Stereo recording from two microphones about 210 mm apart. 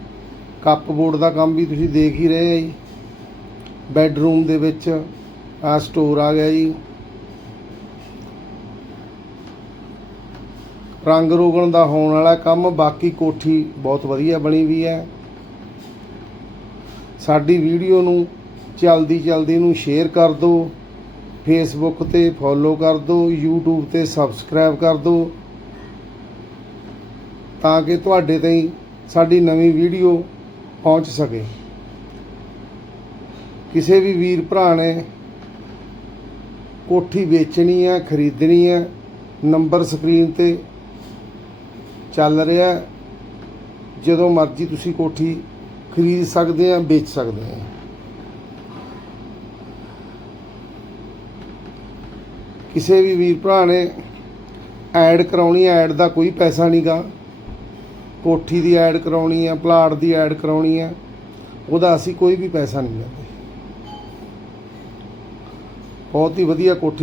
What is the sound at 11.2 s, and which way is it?
Speech, 10° right (ahead or behind).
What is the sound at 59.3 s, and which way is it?
Speech, 35° right (ahead or behind).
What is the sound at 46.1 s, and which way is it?
Speech, 35° right (ahead or behind).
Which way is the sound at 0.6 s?
15° right (ahead or behind).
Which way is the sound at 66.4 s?
35° right (ahead or behind).